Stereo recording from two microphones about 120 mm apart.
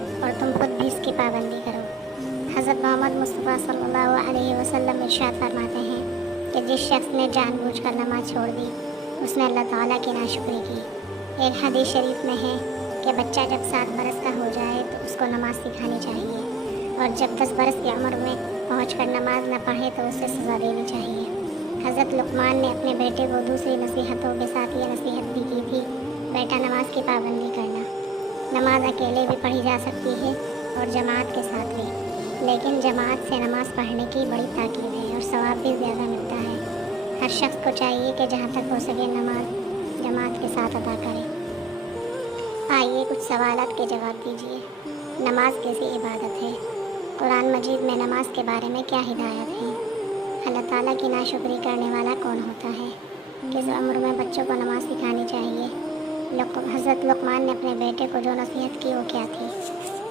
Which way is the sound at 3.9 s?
70° right (ahead or behind).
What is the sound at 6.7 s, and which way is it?
A woman's voice, 60° right (ahead or behind).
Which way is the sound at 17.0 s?
65° right (ahead or behind).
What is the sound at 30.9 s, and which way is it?
A woman's voice, 65° right (ahead or behind).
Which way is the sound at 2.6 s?
70° right (ahead or behind).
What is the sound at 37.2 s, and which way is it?
A woman's voice, 65° right (ahead or behind).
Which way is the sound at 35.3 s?
70° right (ahead or behind).